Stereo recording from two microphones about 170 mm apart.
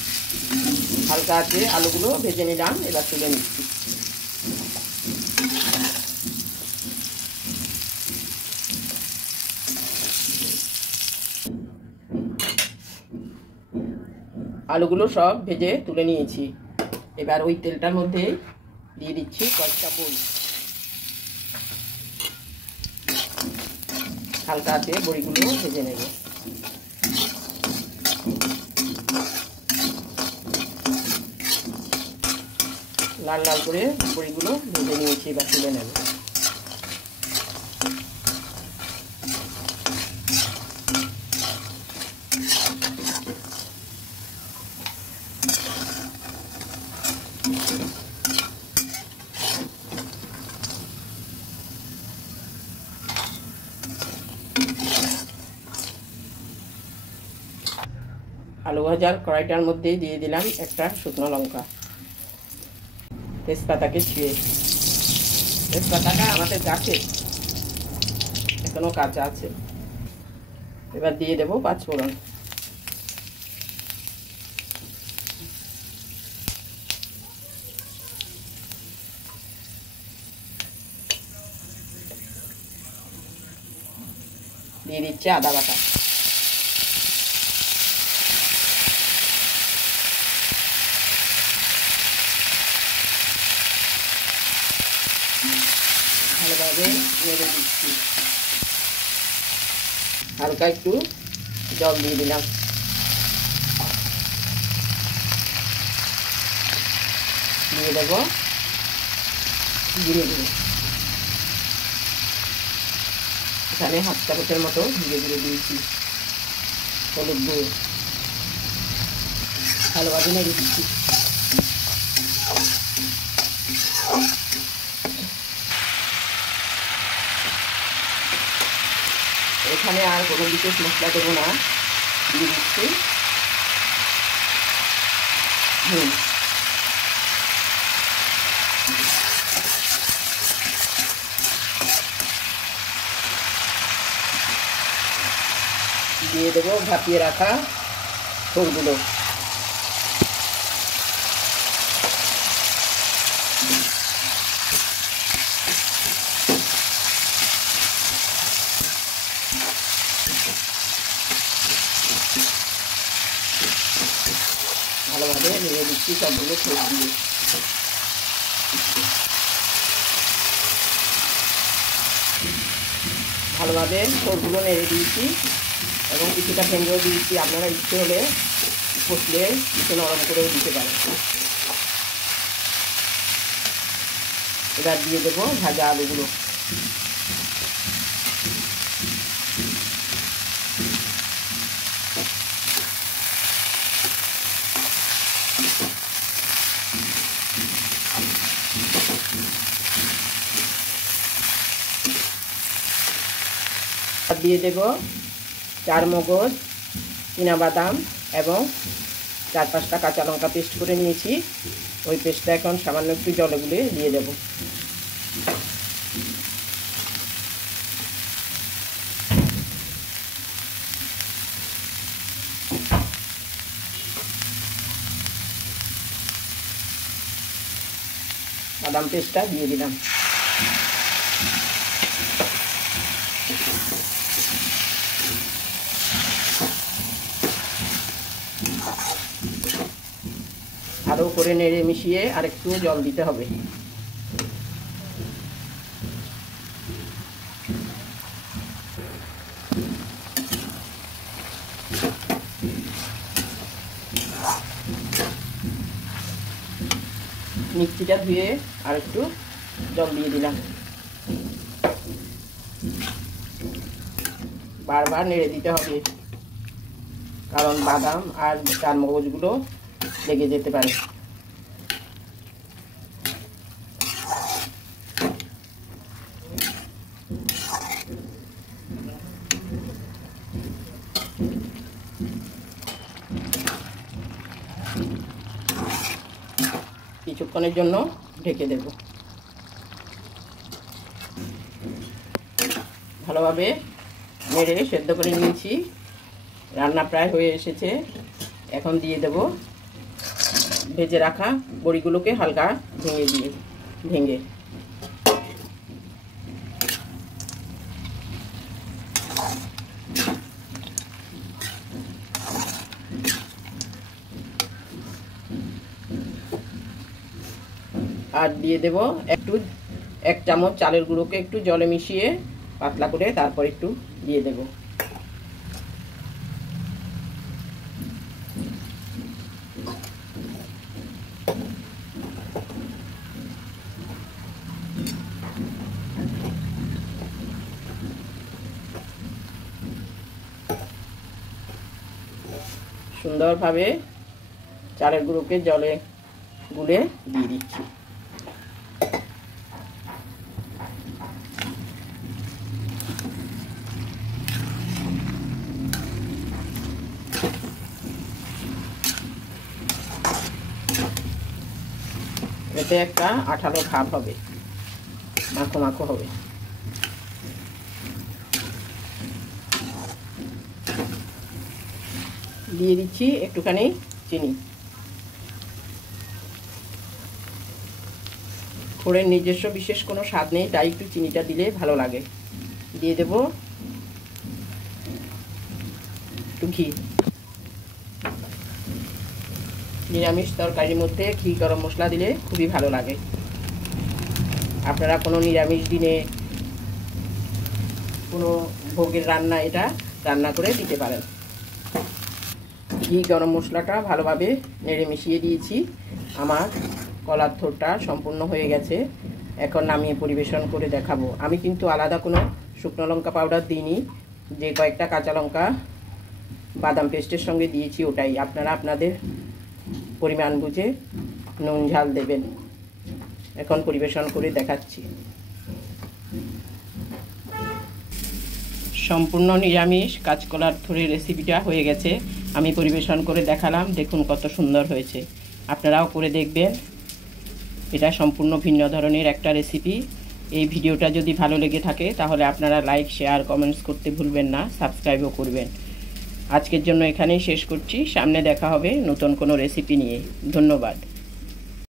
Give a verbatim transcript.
হালকা আছে আলুগুলো ভেজে নিলাম, এবার তুলে নিচ্ছি। আলুগুলো সব ভেজে তুলে নিয়েছি। এবার ওই তেলটার মধ্যে দিয়ে দিচ্ছি কয়েকটা বড়ি। হালকা আছে বড়িগুলো ভেজে নেব। লাল লাল করে বড়িগুলো ভেজে নিয়েছি, এবার তুলে নেব। আলু ভাজার কড়াইটার মধ্যে দিয়ে দিলাম একটা শুকনো লঙ্কা, তেজপাতাকে ছুঁয়ে। তেজপাতাটা আমাদের গাছে এখনো কাঁচা আছে। এবার দিয়ে দেবো পাঁচফোড়ন। দিয়ে দিচ্ছে আদা বাটা। ভালোভাবে নেড়ে দিচ্ছি। হালকা একটু জল দিয়ে দিলাম। দিয়ে দেবো জিরে গুঁড়ো। এখানে হাফ চামচের মতো জিরে গুঁড়ো দিয়েছি। হলুদ গুঁড়ো ভালোভাবে নেড়ে দিচ্ছি। এখানে আর কোনো বিশেষ মশলা দেবো না, দিয়ে দিচ্ছি হুম দিয়ে দেবো ভাপিয়ে রাখা ঝোলগুলো। ভালোভাবে নেড়ে দিচ্ছি সবগুলো ছোট দিয়ে। ভালোভাবে ছোটগুলো নেড়ে দিয়েছি এবং কিছুটা ভেঙেও দিয়েছি। আপনারা ইচ্ছে হলে কষলে একটু নরম করেও দিতে পারেন। এবার দিয়ে দেবো ভাজা আলুগুলো। দিয়ে দেব চার মগজ, চীনাবাদাম এবং চার পাঁচটা কাঁচা লঙ্কা পেস্ট করে নিয়েছি। ওই পেস্টটা এখন সামান্য একটু জলে গুলে দিয়ে দেব। বাদাম পেস্টটা দিয়ে দিলাম। ভালো করে নেড়ে মিশিয়ে আরেকটু জল দিতে হবে। মিষ্টিটা ধুয়ে আরেকটু জল দিয়ে দিলাম। বারবার নেড়ে দিতে হবে, কারণ বাদাম আর চারমগজগুলো লেগে যেতে পারে। কিছুক্ষণের জন্য ঢেকে দেব। ভালোভাবে নেড়ে সেদ্ধ করে নিয়েছি, রান্না প্রায় হয়ে এসেছে। এখন দিয়ে দেব ভেজে রাখা বড়িগুলোকে হালকা ভেঙে দিয়ে ভেঙে আর দিয়ে দেব একটু এক চামচ চালের গুঁড়োকে একটু জলে মিশিয়ে পাতলা করে তারপর একটু দিয়ে দেব। সুন্দরভাবে চালের গুঁড়োকে জলে গুলে দিয়ে দিচ্ছি। এতে একটা আঠালো ভাব হবে, মাখো মাখো হবে। দিয়ে দিচ্ছি একটুখানি চিনি। খোড়ের নিজস্ব বিশেষ কোনো স্বাদ নেই, তাই একটু চিনিটা দিলে ভালো লাগে। দিয়ে দেব একটু ঘি। নিরামিষ তরকারির মধ্যে ঘি গরম মশলা দিলে খুবই ভালো লাগে। আপনারা কোনো নিরামিষ দিনে কোনো ভোগের রান্না এটা রান্না করে দিতে পারেন। ঘি গরম মশলাটা ভালোভাবে নেড়ে মিশিয়ে দিয়েছি। আমার কলার থোরটা সম্পূর্ণ হয়ে গেছে। এখন নামিয়ে পরিবেশন করে দেখাবো। আমি কিন্তু আলাদা কোনো শুকনো লঙ্কা পাউডার দিইনি, যে কয়েকটা কাঁচা লঙ্কা বাদাম পেস্টের সঙ্গে দিয়েছি ওটাই। আপনারা আপনাদের পরিমাণ বুঝে নুন ঝাল দেবেন। এখন পরিবেশন করে দেখাচ্ছি। সম্পূর্ণ নিরামিষ কাঁচকলার থোড়ের রেসিপিটা হয়ে গেছে। আমি পরিবেশন করে দেখালাম, দেখুন কত সুন্দর হয়েছে। আপনারাও করে দেখবেন। এটা সম্পূর্ণ ভিন্ন ধরনের একটা রেসিপি। এই ভিডিওটা যদি ভালো লেগে থাকে তাহলে আপনারা লাইক, শেয়ার, কমেন্টস করতে ভুলবেন না, সাবস্ক্রাইবও করবেন। আজকের জন্য এখানেই শেষ করছি। সামনে দেখা হবে নতুন কোনো রেসিপি নিয়ে। ধন্যবাদ।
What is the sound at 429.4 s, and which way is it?
Speech, 5° left (ahead or behind).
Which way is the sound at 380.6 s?
10° left (ahead or behind).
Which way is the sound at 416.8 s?
15° left (ahead or behind).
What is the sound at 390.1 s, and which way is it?
Speech, 10° left (ahead or behind).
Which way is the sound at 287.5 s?
5° right (ahead or behind).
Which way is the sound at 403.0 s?
10° left (ahead or behind).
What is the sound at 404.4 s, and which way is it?
Speech, 15° left (ahead or behind).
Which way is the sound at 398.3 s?
10° left (ahead or behind).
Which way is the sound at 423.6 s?
10° left (ahead or behind).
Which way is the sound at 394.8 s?
Centre (ahead or behind).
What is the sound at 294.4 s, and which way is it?
Speech, centre (ahead or behind).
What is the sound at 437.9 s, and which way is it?
Speech, 5° left (ahead or behind).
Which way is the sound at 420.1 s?
15° left (ahead or behind).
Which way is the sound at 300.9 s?
5° left (ahead or behind).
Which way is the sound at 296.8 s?
10° left (ahead or behind).